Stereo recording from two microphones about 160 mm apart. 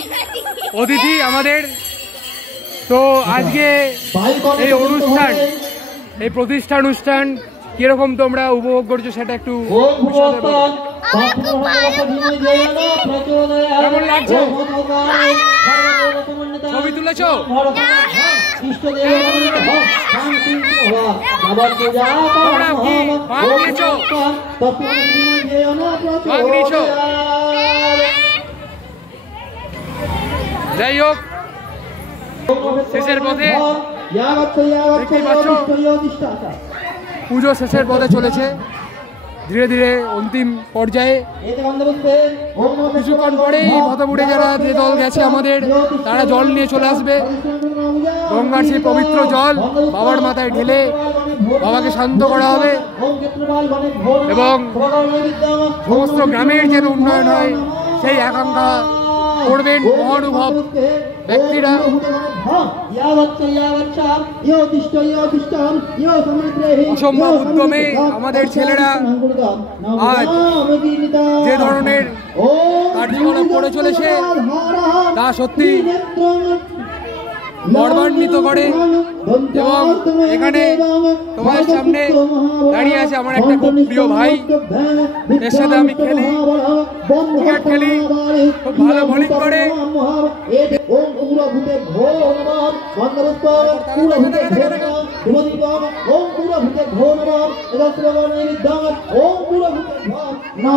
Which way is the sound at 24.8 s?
20° right (ahead or behind).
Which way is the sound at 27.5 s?
20° right (ahead or behind).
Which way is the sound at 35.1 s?
10° left (ahead or behind).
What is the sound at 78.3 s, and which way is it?
Speech, 45° left (ahead or behind).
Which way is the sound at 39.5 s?
15° left (ahead or behind).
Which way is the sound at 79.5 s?
30° left (ahead or behind).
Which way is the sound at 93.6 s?
20° right (ahead or behind).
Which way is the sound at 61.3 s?
25° left (ahead or behind).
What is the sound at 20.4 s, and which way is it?
Chatter, 15° right (ahead or behind).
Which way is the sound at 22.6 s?
10° left (ahead or behind).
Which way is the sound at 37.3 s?
15° left (ahead or behind).